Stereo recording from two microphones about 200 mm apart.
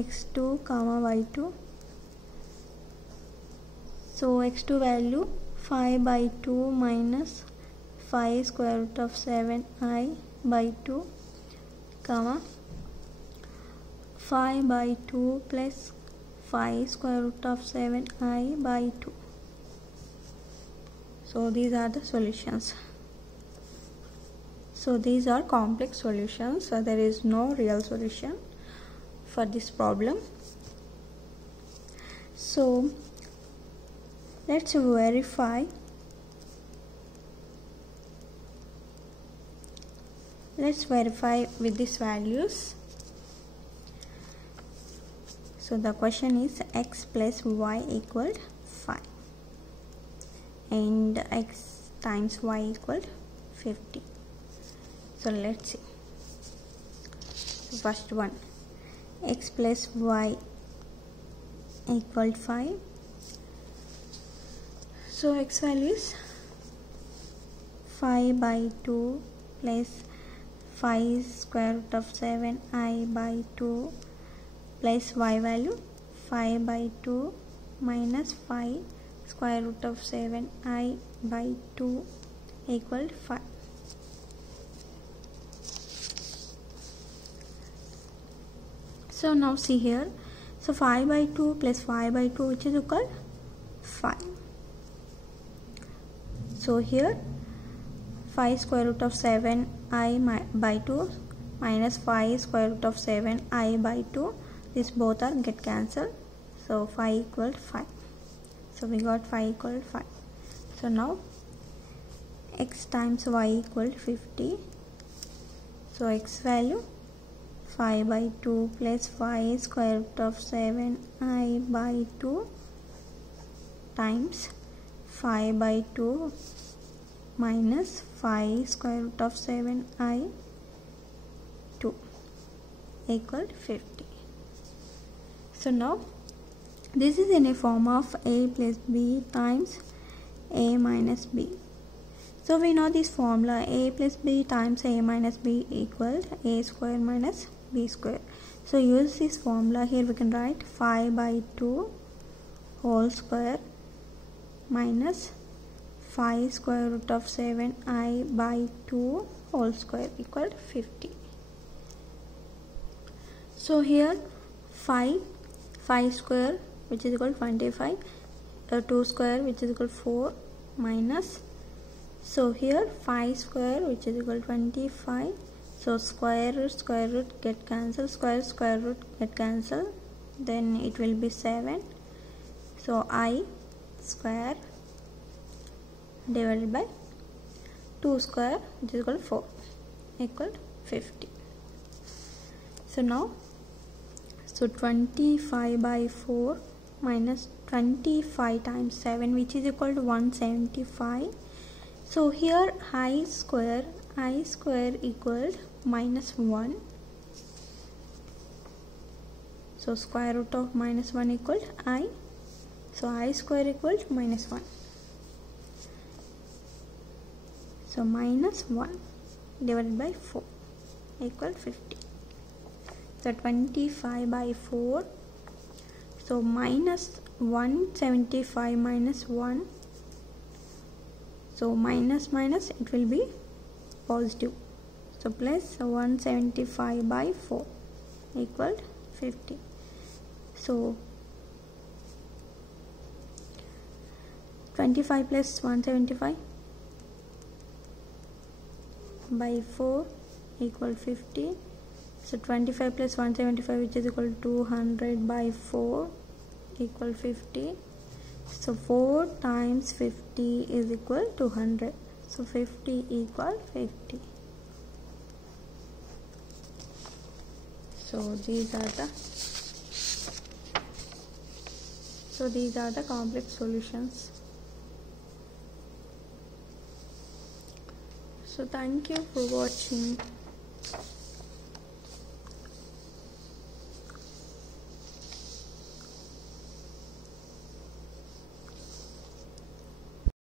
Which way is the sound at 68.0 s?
15° left (ahead or behind).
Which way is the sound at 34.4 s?
15° left (ahead or behind).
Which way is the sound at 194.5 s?
10° left (ahead or behind).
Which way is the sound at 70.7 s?
10° left (ahead or behind).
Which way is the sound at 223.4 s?
10° left (ahead or behind).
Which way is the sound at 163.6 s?
5° left (ahead or behind).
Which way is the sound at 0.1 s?
15° left (ahead or behind).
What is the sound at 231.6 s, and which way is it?
A woman's voice, 10° left (ahead or behind).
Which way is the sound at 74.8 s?
5° left (ahead or behind).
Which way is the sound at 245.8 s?
15° left (ahead or behind).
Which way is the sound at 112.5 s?
15° left (ahead or behind).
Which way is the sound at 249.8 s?
5° left (ahead or behind).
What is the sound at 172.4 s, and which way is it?
Speech, 10° left (ahead or behind).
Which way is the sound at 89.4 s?
10° left (ahead or behind).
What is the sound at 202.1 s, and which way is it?
A woman's voice, 10° left (ahead or behind).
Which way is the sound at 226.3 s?
5° left (ahead or behind).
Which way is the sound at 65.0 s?
10° left (ahead or behind).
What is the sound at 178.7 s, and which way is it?
A woman's voice, 10° left (ahead or behind).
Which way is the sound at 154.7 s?
10° left (ahead or behind).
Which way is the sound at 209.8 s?
10° left (ahead or behind).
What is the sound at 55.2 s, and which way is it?
A woman's voice, 5° left (ahead or behind).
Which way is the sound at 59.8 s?
15° left (ahead or behind).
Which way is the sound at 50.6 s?
10° left (ahead or behind).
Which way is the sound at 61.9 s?
15° left (ahead or behind).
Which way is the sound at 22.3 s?
15° left (ahead or behind).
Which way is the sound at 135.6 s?
5° left (ahead or behind).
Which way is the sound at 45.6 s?
10° left (ahead or behind).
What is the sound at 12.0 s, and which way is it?
Speech, centre (ahead or behind).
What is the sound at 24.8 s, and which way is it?
A woman's voice, 10° left (ahead or behind).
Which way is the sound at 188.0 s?
10° left (ahead or behind).